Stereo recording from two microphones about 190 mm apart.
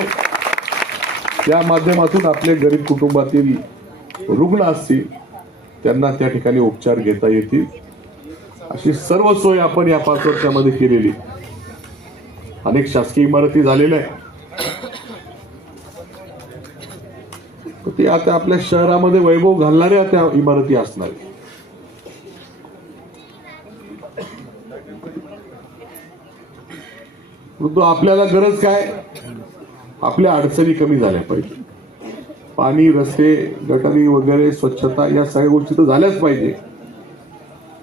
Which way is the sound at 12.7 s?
35° right (ahead or behind).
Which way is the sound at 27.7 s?
30° right (ahead or behind).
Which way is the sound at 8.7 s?
30° right (ahead or behind).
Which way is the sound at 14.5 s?
30° left (ahead or behind).